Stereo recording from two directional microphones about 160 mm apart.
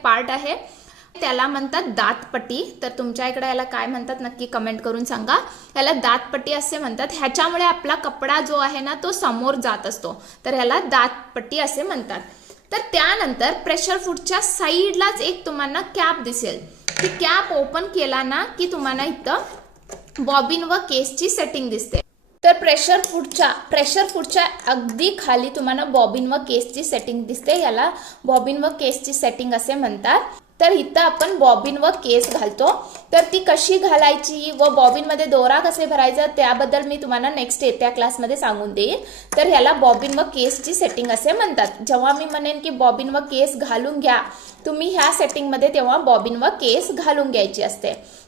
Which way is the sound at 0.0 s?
Centre (ahead or behind).